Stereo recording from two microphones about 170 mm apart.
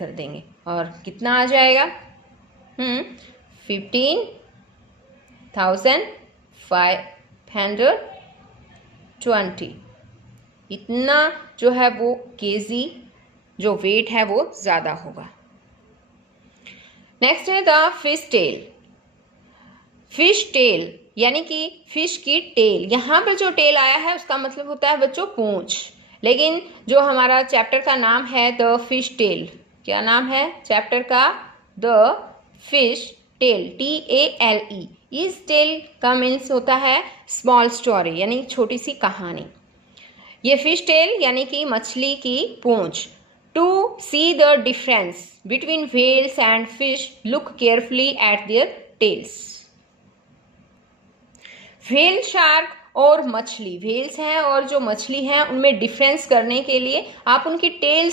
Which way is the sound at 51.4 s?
35° right (ahead or behind).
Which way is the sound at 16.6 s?
30° right (ahead or behind).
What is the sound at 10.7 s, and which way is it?
A woman's voice, 25° right (ahead or behind).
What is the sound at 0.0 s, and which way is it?
A woman's voice, 30° right (ahead or behind).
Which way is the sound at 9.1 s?
25° right (ahead or behind).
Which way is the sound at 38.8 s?
30° right (ahead or behind).